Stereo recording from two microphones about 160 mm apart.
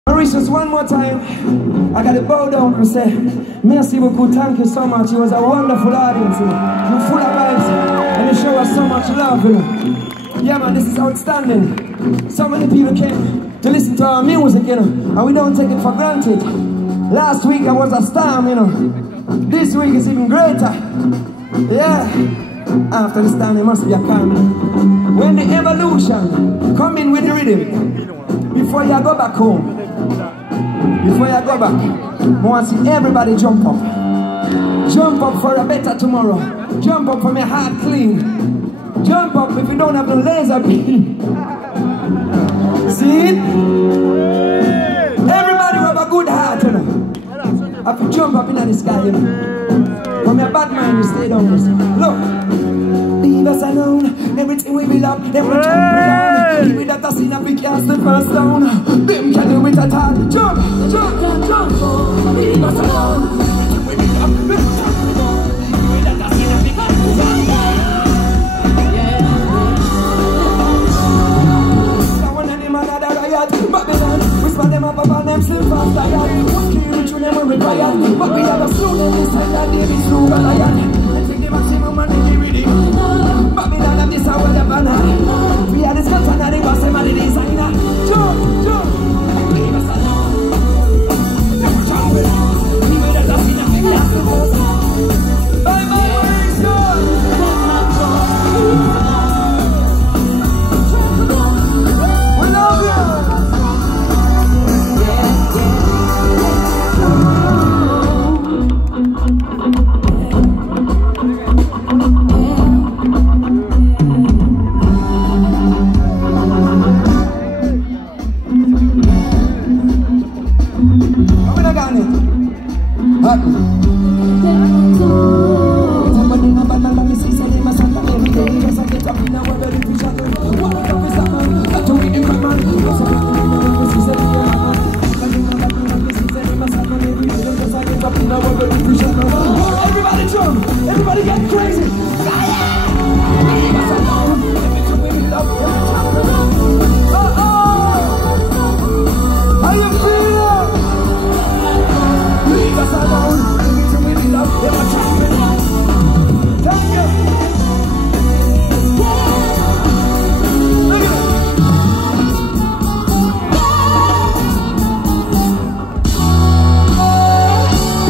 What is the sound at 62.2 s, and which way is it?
Speech, 30° left (ahead or behind).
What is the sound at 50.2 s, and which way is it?
Speech, 40° left (ahead or behind).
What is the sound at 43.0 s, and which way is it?
Music, 35° left (ahead or behind).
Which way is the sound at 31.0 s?
30° left (ahead or behind).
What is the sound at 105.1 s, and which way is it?
Music, 20° left (ahead or behind).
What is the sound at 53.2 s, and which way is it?
Music, 35° left (ahead or behind).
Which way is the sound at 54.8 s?
35° left (ahead or behind).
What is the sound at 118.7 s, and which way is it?
Music, 30° left (ahead or behind).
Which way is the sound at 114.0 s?
40° left (ahead or behind).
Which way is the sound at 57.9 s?
30° left (ahead or behind).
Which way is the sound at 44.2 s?
50° left (ahead or behind).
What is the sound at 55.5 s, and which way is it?
Speech, 10° left (ahead or behind).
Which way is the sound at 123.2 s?
25° left (ahead or behind).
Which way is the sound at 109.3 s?
50° left (ahead or behind).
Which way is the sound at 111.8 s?
35° left (ahead or behind).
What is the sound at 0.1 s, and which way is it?
A man's voice, 40° left (ahead or behind).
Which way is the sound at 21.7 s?
25° left (ahead or behind).